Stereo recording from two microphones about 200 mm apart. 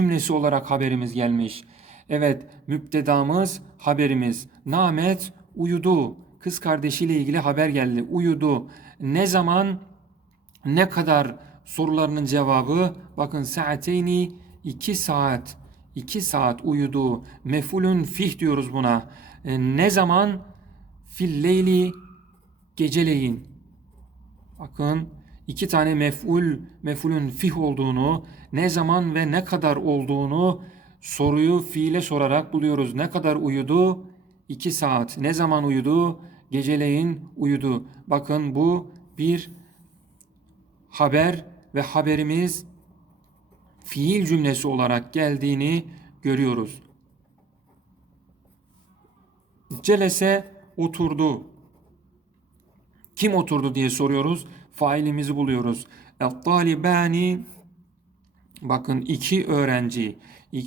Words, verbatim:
cümlesi olarak haberimiz gelmiş. Evet, müptedamız haberimiz. Namet uyudu. Kız kardeşiyle ilgili haber geldi. Uyudu. Ne zaman, ne kadar sorularının cevabı. Bakın saateyni, iki saat. iki saat uyudu. Mefulün fih diyoruz buna. E, ne zaman? Fil leyli, geceleyin. Bakın iki tane mef'ul, mef'ulün fih olduğunu, ne zaman ve ne kadar olduğunu soruyu fiile sorarak buluyoruz. Ne kadar uyudu? iki saat. Ne zaman uyudu? Geceleyin uyudu. Bakın bu bir haber ve haberimiz fiil cümlesi olarak geldiğini görüyoruz. Celese oturdu. Kim oturdu diye soruyoruz. Failimizi buluyoruz. El-talibani, bakın iki öğrenci.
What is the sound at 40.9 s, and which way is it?
Speech, 45° right (ahead or behind).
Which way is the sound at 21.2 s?
45° right (ahead or behind).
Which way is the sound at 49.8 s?
45° right (ahead or behind).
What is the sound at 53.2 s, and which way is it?
Speech, 45° right (ahead or behind).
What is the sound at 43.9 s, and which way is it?
Speech, 45° right (ahead or behind).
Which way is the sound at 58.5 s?
45° right (ahead or behind).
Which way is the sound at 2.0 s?
40° right (ahead or behind).